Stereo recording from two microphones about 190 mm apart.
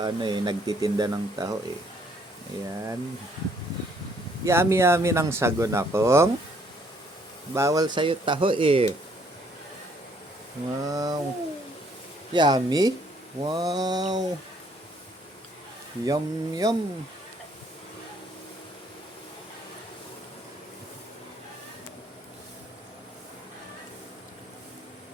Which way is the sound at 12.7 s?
20° right (ahead or behind).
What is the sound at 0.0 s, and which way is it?
Speech, 25° right (ahead or behind).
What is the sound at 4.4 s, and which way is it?
Speech, 15° right (ahead or behind).